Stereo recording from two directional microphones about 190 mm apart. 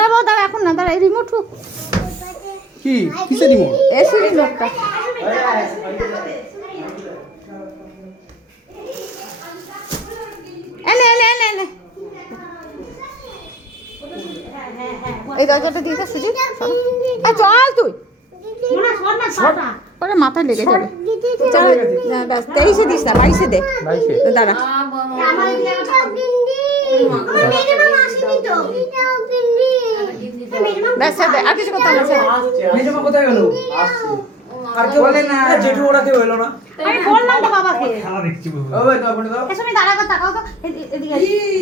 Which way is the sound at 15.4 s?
15° left (ahead or behind).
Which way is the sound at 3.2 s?
20° left (ahead or behind).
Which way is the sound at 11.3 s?
50° left (ahead or behind).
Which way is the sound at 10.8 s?
35° left (ahead or behind).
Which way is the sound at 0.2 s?
5° right (ahead or behind).